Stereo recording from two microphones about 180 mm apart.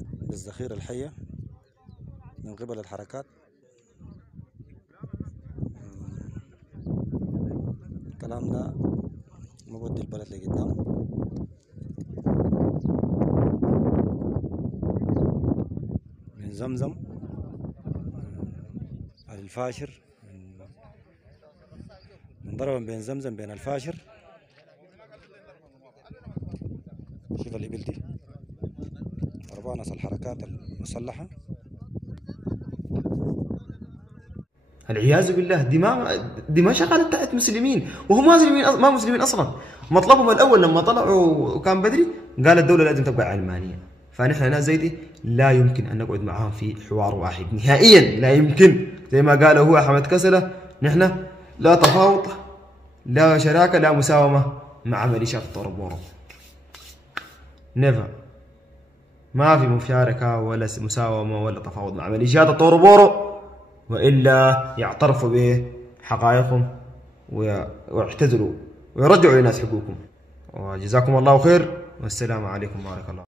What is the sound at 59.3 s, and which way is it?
A man's voice, centre (ahead or behind).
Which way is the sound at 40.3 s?
15° right (ahead or behind).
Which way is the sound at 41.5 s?
Centre (ahead or behind).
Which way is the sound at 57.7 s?
5° right (ahead or behind).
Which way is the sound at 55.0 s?
Centre (ahead or behind).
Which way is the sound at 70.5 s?
Centre (ahead or behind).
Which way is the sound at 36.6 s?
10° right (ahead or behind).